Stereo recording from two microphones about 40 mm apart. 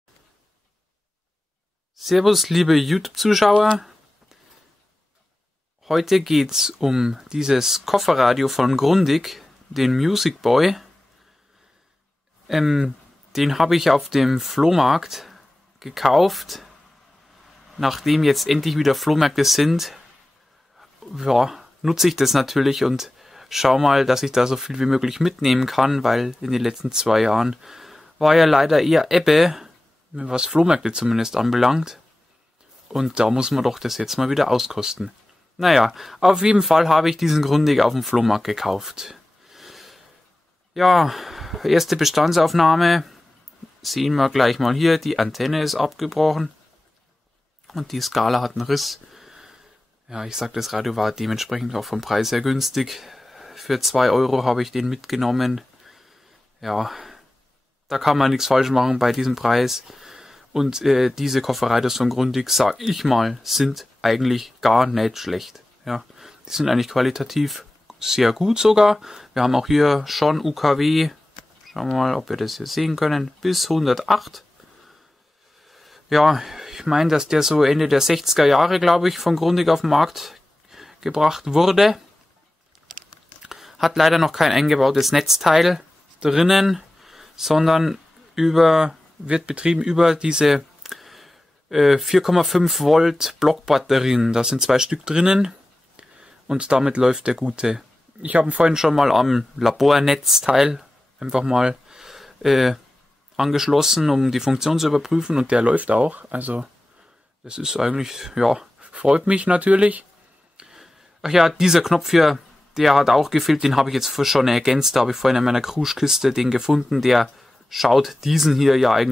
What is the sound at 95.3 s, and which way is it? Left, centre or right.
Speech, centre.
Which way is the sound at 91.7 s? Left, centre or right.
Centre.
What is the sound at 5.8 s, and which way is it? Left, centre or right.
Speech, centre.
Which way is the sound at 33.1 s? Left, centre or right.
Right.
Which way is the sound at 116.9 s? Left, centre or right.
Centre.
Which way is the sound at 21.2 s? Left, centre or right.
Centre.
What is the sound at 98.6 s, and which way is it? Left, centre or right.
Speech, centre.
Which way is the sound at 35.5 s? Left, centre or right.
Centre.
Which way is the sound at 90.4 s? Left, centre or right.
Centre.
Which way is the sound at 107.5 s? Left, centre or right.
Centre.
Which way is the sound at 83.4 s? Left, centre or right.
Centre.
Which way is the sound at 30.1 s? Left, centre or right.
Right.